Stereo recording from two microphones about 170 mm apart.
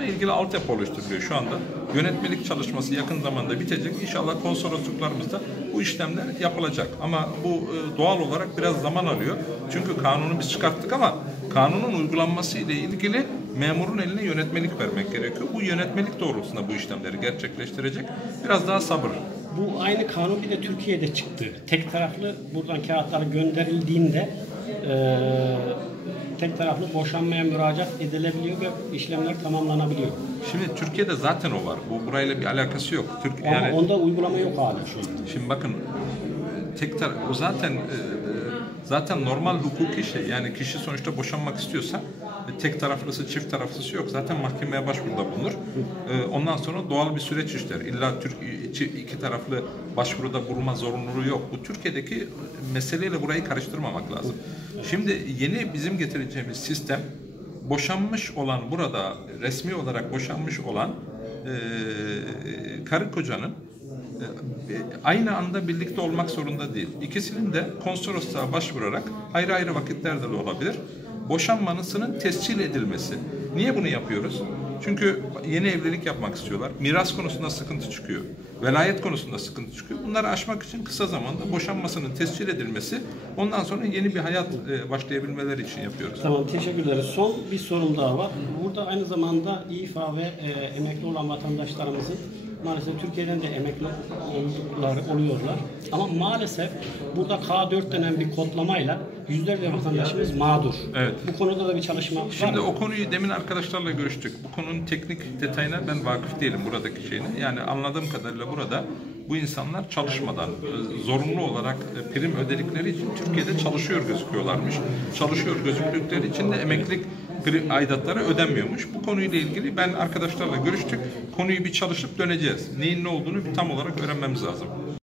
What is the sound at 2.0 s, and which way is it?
A man's voice, 5° left (ahead or behind).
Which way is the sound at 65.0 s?
Centre (ahead or behind).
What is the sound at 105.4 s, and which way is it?
A man's voice, 10° left (ahead or behind).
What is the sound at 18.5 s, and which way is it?
A man's voice, centre (ahead or behind).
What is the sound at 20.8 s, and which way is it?
A man's voice, 45° right (ahead or behind).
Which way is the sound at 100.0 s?
35° right (ahead or behind).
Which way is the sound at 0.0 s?
Centre (ahead or behind).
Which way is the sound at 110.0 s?
5° left (ahead or behind).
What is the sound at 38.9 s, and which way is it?
Speech, 5° left (ahead or behind).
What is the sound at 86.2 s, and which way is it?
A man's voice, 35° right (ahead or behind).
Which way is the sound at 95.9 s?
40° right (ahead or behind).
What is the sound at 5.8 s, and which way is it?
A man's voice, centre (ahead or behind).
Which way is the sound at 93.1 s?
40° right (ahead or behind).